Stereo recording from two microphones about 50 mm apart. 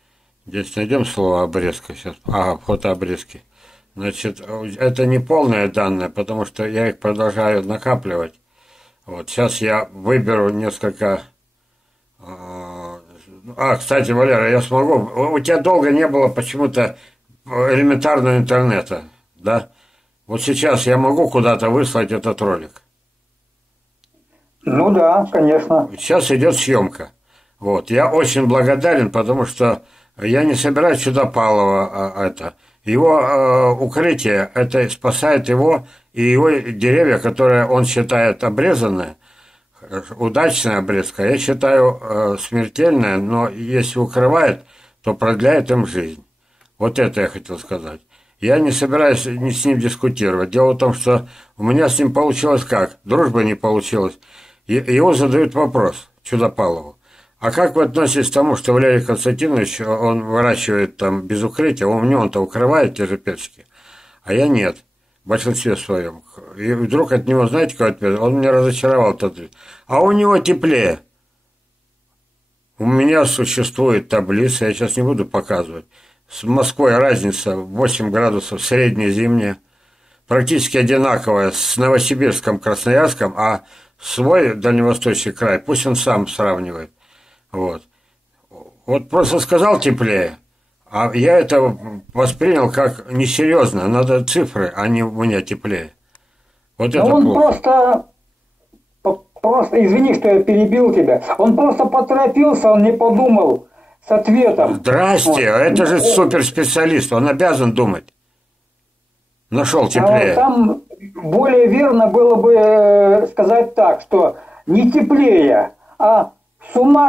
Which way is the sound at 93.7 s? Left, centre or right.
Centre.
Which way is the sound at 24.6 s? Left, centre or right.
Right.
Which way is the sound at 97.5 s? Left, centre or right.
Right.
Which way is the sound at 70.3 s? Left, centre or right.
Centre.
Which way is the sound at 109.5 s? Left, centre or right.
Centre.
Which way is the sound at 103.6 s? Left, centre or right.
Centre.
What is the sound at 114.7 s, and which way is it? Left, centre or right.
Speech, right.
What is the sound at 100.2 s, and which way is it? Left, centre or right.
Speech, centre.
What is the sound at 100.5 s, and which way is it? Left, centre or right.
Speech, right.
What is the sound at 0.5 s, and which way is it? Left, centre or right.
Speech, centre.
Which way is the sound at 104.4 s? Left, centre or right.
Centre.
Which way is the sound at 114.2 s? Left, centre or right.
Centre.